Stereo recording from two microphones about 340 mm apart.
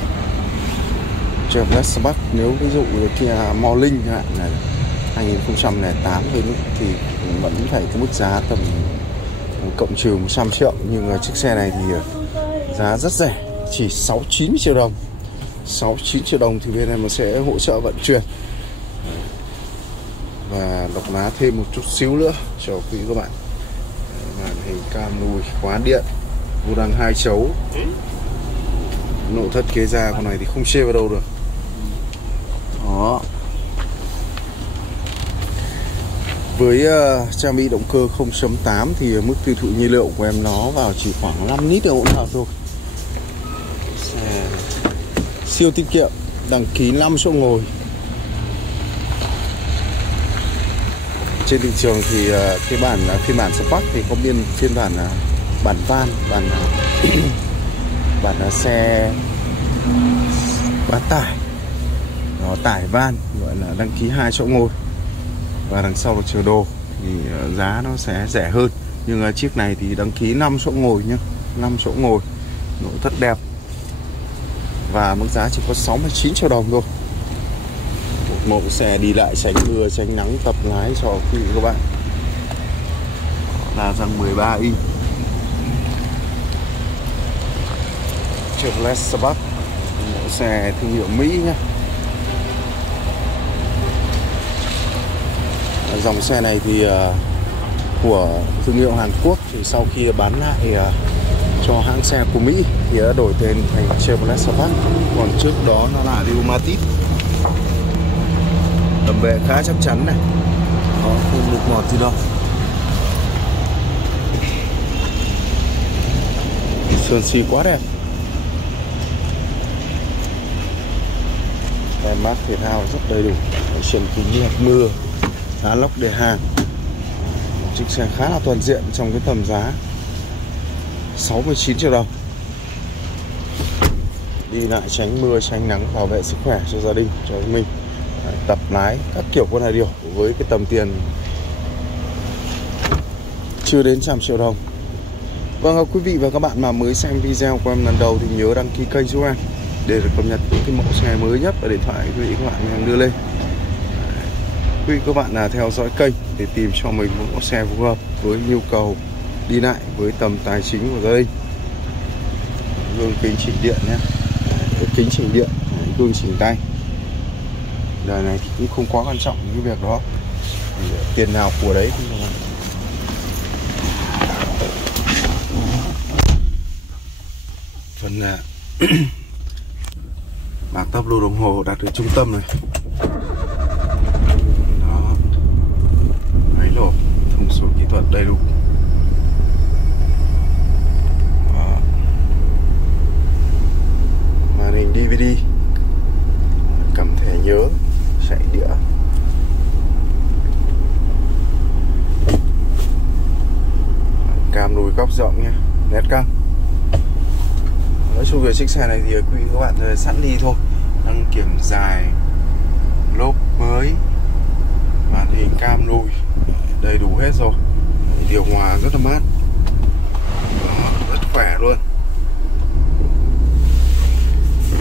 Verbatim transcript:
Chevrolet Spark nếu ví dụ như kia Morning chẳng hạn này hai nghìn không trăm lẻ tám thì vẫn phải có mức giá tầm cộng trừ một trăm triệu, nhưng chiếc xe này thì giá rất rẻ, chỉ sáu mươi chín triệu đồng. sáu mươi chín triệu đồng thì bên em sẽ hỗ trợ vận chuyển và độc lá thêm một chút xíu nữa cho quý các bạn. Màn hình cam lùi, khóa điện, vô lăng hai chấu, nội thất kế ra con này thì không chê vào đâu được. Đó. Với uh, trang bị động cơ không chấm tám thì mức tiêu thụ nhiên liệu của em nó vào chỉ khoảng năm lít hỗn hợp thôi. Xe siêu tiết kiệm, đăng ký năm chỗ ngồi. Trên thị trường thì uh, cái bản uh, phiên bản Spark thì có biên phiên bản uh, bản van, bản uh, bản uh, xe bán tải, nó tải van gọi là đăng ký hai chỗ ngồi, và đằng sau là chở đồ thì uh, giá nó sẽ rẻ hơn. Nhưng uh, chiếc này thì đăng ký năm chỗ ngồi nhá, năm chỗ ngồi, nội thất đẹp và mức giá chỉ có sáu mươi chín triệu đồng thôi. Một mẫu xe đi lại tránh mưa tránh nắng tập lái cho quý vị các bạn. Là răng mười ba inch Chevrolet Spark, mẫu xe thương hiệu Mỹ nhé. Dòng xe này thì uh, của thương hiệu Hàn Quốc thì sau khi bán lại uh, cho hãng xe của Mỹ thì đã đổi tên thành Chevrolet Spark. Còn trước đó nó là Renault Matiz. Tầm bệ khá chắc chắn này, đó, không mục mọt gì đâu. Sơn xi quá đẹp. Tem mác thể thao rất đầy đủ, chuyển kính lọc mưa, đá lốc để hàng. Chiếc xe khá là toàn diện trong cái tầm giá sáu mươi chín triệu đồng. Đi lại tránh mưa tránh nắng, bảo vệ sức khỏe cho gia đình, cho mình. Đấy, tập lái các kiểu con này điều với cái tầm tiền chưa đến trăm triệu đồng. Vâng, quý vị và các bạn mà mới xem video của em lần đầu thì nhớ đăng ký kênh giúp em để được cập nhật những cái mẫu xe mới nhất ở điện thoại quý vị các bạn em đưa lên. Đấy, quý vị các bạn là theo dõi kênh để tìm cho mình một mẫu xe phù hợp với nhu cầu đi lại với tầm tài chính của gia đình. Gương kính chỉnh điện nhé, kính chỉnh điện, gương chỉnh tay. Đời này thì cũng không quá quan trọng những cái việc đó, tiền nào của đấy thì phần là bạc tắp lô đồng hồ đặt ở trung tâm này. Đó, máy lộp, thông số kỹ thuật đầy đủ. Đó. Màn hình đê vê đê, cầm thẻ nhớ, chạy đĩa. Cam lùi góc rộng nha, nét căng. Nói chung về chiếc xe này thì quý vị các bạn sẵn đi thôi. Đăng kiểm dài, lốp mới, màn hình cam lùi đầy đủ hết rồi. Điều hòa rất là mát. Đó, rất khỏe luôn.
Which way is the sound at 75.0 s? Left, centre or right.
Centre.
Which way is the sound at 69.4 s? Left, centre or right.
Centre.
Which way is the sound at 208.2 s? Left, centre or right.
Centre.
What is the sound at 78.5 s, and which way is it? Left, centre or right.
Speech, left.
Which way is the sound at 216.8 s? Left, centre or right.
Centre.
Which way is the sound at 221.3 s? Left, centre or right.
Left.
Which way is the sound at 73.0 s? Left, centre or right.
Centre.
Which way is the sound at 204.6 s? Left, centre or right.
Centre.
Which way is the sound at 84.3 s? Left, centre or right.
Centre.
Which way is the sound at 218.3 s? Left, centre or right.
Left.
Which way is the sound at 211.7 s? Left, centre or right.
Centre.